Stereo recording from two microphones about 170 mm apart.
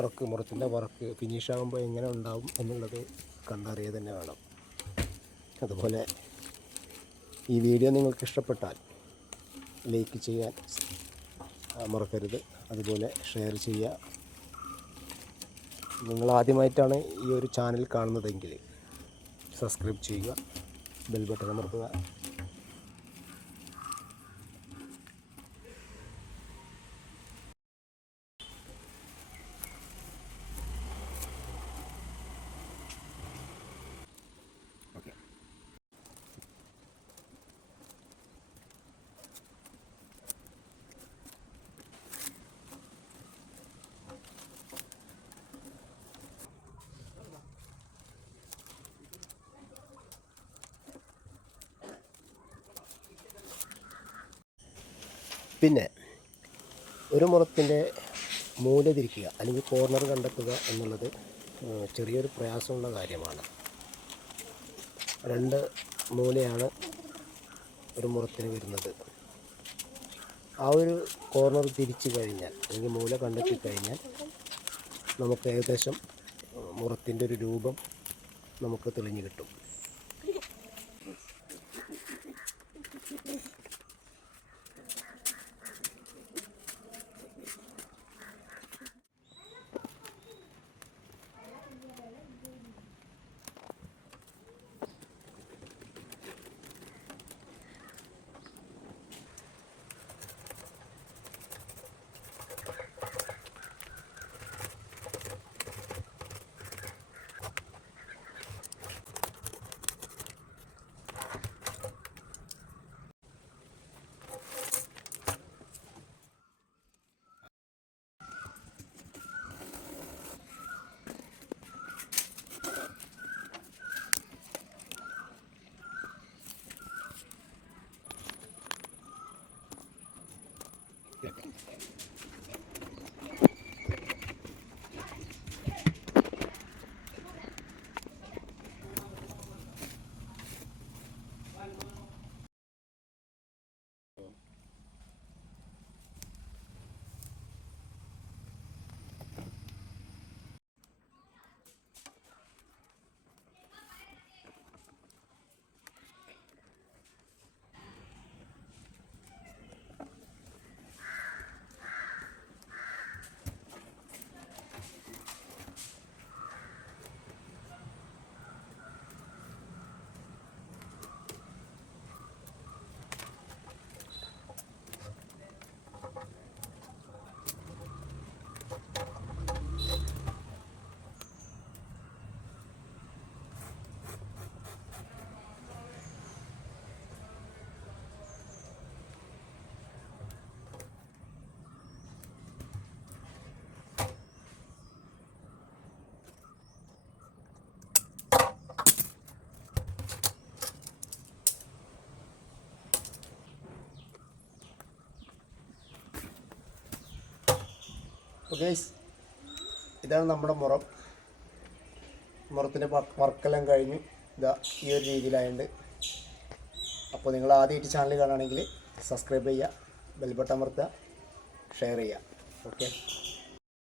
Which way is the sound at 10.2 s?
Centre (ahead or behind).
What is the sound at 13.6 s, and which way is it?
Speech, centre (ahead or behind).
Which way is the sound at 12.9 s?
15° right (ahead or behind).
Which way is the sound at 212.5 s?
15° right (ahead or behind).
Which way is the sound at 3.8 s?
20° right (ahead or behind).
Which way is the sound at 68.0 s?
10° left (ahead or behind).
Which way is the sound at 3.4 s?
Centre (ahead or behind).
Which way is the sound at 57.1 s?
5° left (ahead or behind).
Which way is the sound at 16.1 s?
Centre (ahead or behind).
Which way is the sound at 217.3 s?
20° right (ahead or behind).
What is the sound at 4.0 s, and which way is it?
Speech, centre (ahead or behind).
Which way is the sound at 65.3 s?
10° left (ahead or behind).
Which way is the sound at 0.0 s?
Centre (ahead or behind).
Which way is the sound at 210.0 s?
15° right (ahead or behind).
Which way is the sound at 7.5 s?
30° right (ahead or behind).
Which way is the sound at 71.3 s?
20° left (ahead or behind).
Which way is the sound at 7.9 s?
5° right (ahead or behind).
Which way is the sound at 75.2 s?
10° left (ahead or behind).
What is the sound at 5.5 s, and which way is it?
Speech, centre (ahead or behind).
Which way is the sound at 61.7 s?
5° left (ahead or behind).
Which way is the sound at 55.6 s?
5° left (ahead or behind).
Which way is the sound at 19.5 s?
Centre (ahead or behind).